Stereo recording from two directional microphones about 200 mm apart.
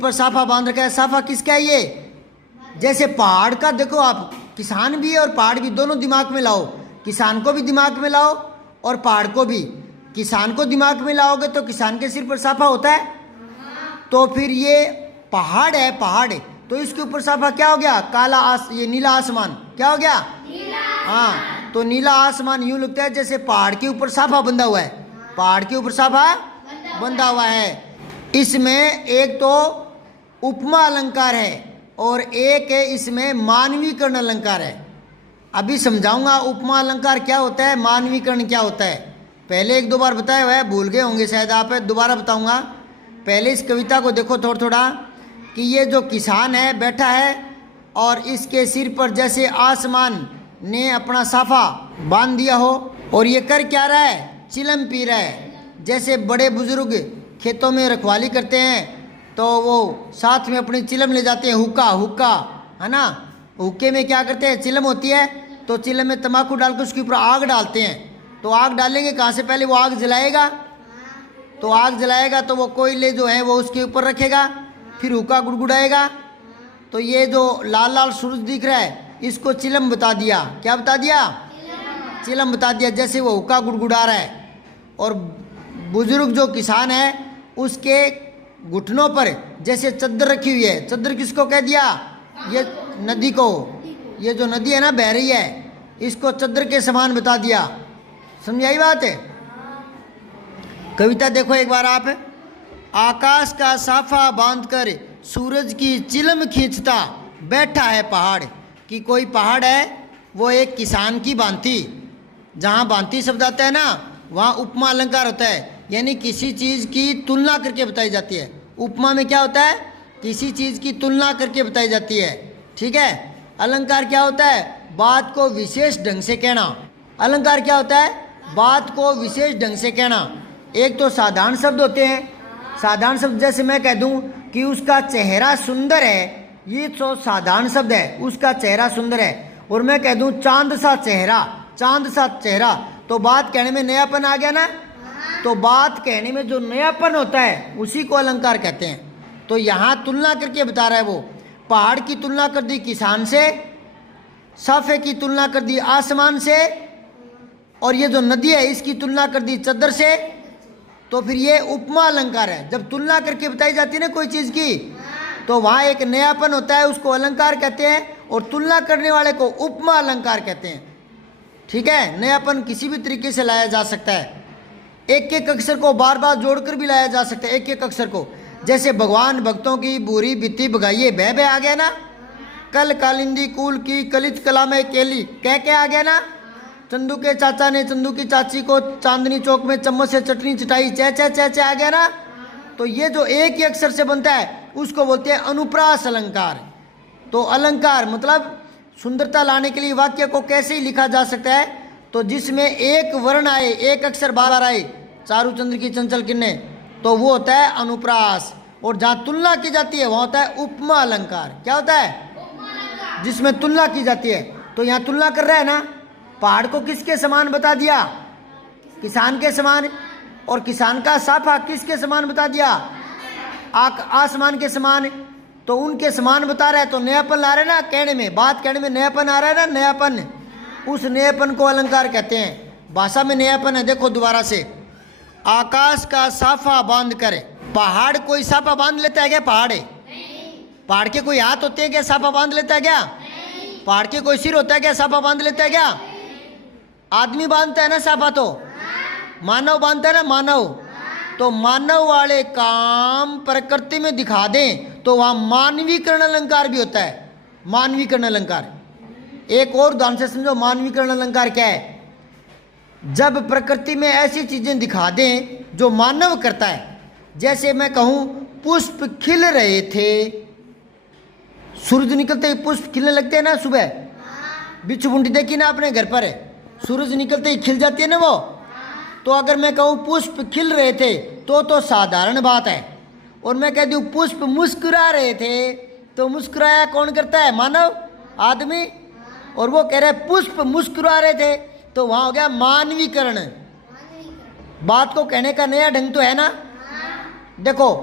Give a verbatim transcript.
पर साफा बांध रखा है। साफा किसका है ये? जैसे पहाड़ का, देखो आप किसान भी है और पहाड़ भी, दोनों दिमाग में लाओ। किसान को भी दिमाग में लाओ और पहाड़ को भी। किसान को दिमाग में लाओगे तो किसान के सिर पर साफा होता है, तो फिर ये पहाड़ है, पहाड़ है तो इसके ऊपर साफा क्या हो गया? काला आस, ये नीला आसमान। क्या हो गया? हाँ, तो नीला आसमान यूं लगता है जैसे पहाड़ के ऊपर साफा बंधा हुआ है। पहाड़ के ऊपर साफा बंधा हुआ है। इसमें एक तो उपमा अलंकार है और एक है इसमें मानवीकरण अलंकार है। अभी समझाऊंगा उपमा अलंकार क्या होता है, मानवीकरण क्या होता है। पहले एक दो बार बताया हुआ है, भूल गए होंगे शायद आप, दोबारा बताऊंगा। पहले इस कविता को देखो थोड़ा थोड़ा कि ये जो किसान है बैठा है और इसके सिर पर जैसे आसमान ने अपना साफा बांध दिया हो, और ये कर क्या रहा है? चिलम पी रहा है। जैसे बड़े बुजुर्ग खेतों में रखवाली करते हैं तो वो साथ में अपनी चिलम ले जाते हैं, हुक्का हुक्का है ना। हुक्के में क्या करते हैं? चिलम होती है, तो चिलम में तंबाकू डालकर उसके ऊपर आग डालते हैं। तो आग डालेंगे कहाँ से? पहले वो आग जलाएगा, तो आग जलाएगा तो वो कोयले जो है वो उसके ऊपर रखेगा, फिर हुक्का गुड़गुड़ाएगा। तो ये जो लाल लाल सूरज दिख रहा है इसको चिलम बता दिया। क्या बता दिया? चिलम बता दिया, जैसे वो हुक्का गुड़गुड़ा रहा है। और बुजुर्ग जो किसान है उसके घुटनों पर जैसे चद्दर रखी हुई है। चद्दर किसको कह दिया? ये नदी को। ये जो नदी है ना बह रही है, इसको चद्दर के समान बता दिया। समझाई बात है? कविता देखो एक बार आप। आकाश का साफा बांधकर सूरज की चिलम खींचता बैठा है पहाड़। कि कोई पहाड़ है वो एक किसान की भांति, जहाँ भांति शब्द आता है ना वहाँ उपमा अलंकार होता है, यानी किसी चीज़ की तुलना करके बताई जाती है। उपमा में क्या होता है? किसी चीज़ की तुलना करके बताई जाती है। ठीक है। अलंकार क्या होता है? बात को विशेष ढंग से कहना। अलंकार क्या होता है? बात को विशेष ढंग से कहना। एक तो साधारण शब्द होते हैं। साधारण शब्द जैसे मैं कह दूं कि उसका चेहरा सुंदर है, ये तो साधारण शब्द है, उसका चेहरा सुंदर है। और मैं कह दूं चांद सा चेहरा, चांद सा चेहरा, तो बात कहने में नयापन आ गया ना। तो बात कहने में जो नयापन होता है उसी को अलंकार कहते हैं। तो यहाँ तुलना करके बता रहा है वो। पहाड़ की तुलना कर दी किसान से, साफे की तुलना कर दी आसमान से, और ये जो नदी है इसकी तुलना कर दी चद्दर से। तो फिर ये उपमा अलंकार है। जब तुलना करके बताई जाती है ना कोई चीज़ की, तो वहाँ एक नयापन होता है, उसको अलंकार कहते हैं, और तुलना करने वाले को उपमा अलंकार कहते हैं। ठीक है। नयापन किसी भी तरीके से लाया जा सकता है। एक एक अक्षर को बार बार जोड़कर भी लाया जा सकता है, एक एक अक्षर को। जैसे भगवान भक्तों की बुरी बित्ती भगाइए, बह बह आ गया ना। कल कालिंदी कूल की कलित कला में केली, कह के आ गया ना। चंदू के चाचा ने चंदू की चाची को चांदनी चौक में चम्मच से चटनी चटाई, चे चे चे चे आ गया ना। तो ये जो एक ही अक्षर से बनता है उसको बोलते हैं अनुप्रास अलंकार। तो अलंकार मतलब सुंदरता लाने के लिए वाक्य को कैसे ही लिखा जा सकता है? तो जिसमें एक वर्ण आए, एक अक्षर बार बार आए, चारू चंद्र की चंचल किरणें, तो वो होता है अनुप्रास। और जहाँ तुलना की जाती है वहाँ होता है उपमा अलंकार। क्या होता है? जिसमें तुलना की जाती है। तो यहाँ तुलना कर रहा है ना, पहाड़ को किसके समान बता दिया? किसान के समान। और किसान का साफा किसके समान बता दिया? आसमान के समान। तो उनके समान बता रहा है, तो नयापन ला रहे ना कहने में, बात कहने में नयापन आ रहा है ना, नयापन। उस नयापन को अलंकार कहते हैं। भाषा में नयापन है। देखो दोबारा से, आकाश का साफा बांध कर। पहाड़ कोई साफा बांध लेता है क्या? पहाड़ है, पहाड़ के कोई हाथ होते हैं क्या साफा बांध लेता है क्या? पहाड़ के कोई सिर होता है क्या साफा बांध लेता है क्या? आदमी बांधता है ना साफा, तो मानव बांधता है ना, मानव। तो मानव वाले काम प्रकृति में दिखा दें तो वहाँ मानवीकरण अलंकार भी होता है। मानवीकरण अलंकार एक और उदाहरण से समझो। मानवीकरण अलंकार क्या है? जब प्रकृति में ऐसी चीजें दिखा दें जो मानव करता है। जैसे मैं कहूँ पुष्प खिल रहे थे, सूरज निकलते ही पुष्प खिलने लगते हैं ना। सुबह बिच्छू बुंटी देखी ना आपने घर पर, है सूरज निकलते ही खिल जाती है ना वो। तो अगर मैं कहूँ पुष्प खिल रहे थे तो तो साधारण बात है। और मैं कह दूँ पुष्प मुस्कुरा रहे थे, तो मुस्कुराया कौन करता है? मानव, आदमी। और वो कह रहे पुष्प मुस्कुरा रहे थे, तो वहाँ हो गया मानवीकरण। बात को कहने का नया ढंग तो है ना। देखो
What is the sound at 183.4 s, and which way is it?
A man's voice, 15° left (ahead or behind).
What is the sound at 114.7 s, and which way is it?
A man's voice, 35° left (ahead or behind).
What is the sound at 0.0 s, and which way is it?
A man's voice, 20° left (ahead or behind).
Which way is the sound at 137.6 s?
15° left (ahead or behind).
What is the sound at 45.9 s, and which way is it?
A man's voice, 20° left (ahead or behind).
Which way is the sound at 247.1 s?
30° left (ahead or behind).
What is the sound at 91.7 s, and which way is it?
A man's voice, 20° left (ahead or behind).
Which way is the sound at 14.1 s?
15° left (ahead or behind).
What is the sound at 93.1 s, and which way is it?
A man's voice, 20° left (ahead or behind).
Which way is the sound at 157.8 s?
20° left (ahead or behind).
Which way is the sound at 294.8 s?
25° left (ahead or behind).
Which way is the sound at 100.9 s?
25° left (ahead or behind).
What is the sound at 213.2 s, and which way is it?
A man's voice, 20° left (ahead or behind).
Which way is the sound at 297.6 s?
20° left (ahead or behind).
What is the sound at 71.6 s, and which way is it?
A man's voice, 20° left (ahead or behind).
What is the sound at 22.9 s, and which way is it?
A man's voice, 15° left (ahead or behind).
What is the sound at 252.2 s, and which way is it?
A man's voice, 25° left (ahead or behind).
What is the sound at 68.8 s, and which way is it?
A man's voice, 20° left (ahead or behind).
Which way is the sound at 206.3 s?
25° left (ahead or behind).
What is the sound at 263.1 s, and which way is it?
Speech, 15° left (ahead or behind).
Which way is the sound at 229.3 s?
20° left (ahead or behind).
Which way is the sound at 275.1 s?
20° left (ahead or behind).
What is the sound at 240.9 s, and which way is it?
A man's voice, 35° left (ahead or behind).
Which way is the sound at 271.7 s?
15° left (ahead or behind).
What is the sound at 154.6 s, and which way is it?
A man's voice, 20° left (ahead or behind).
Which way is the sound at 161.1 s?
20° left (ahead or behind).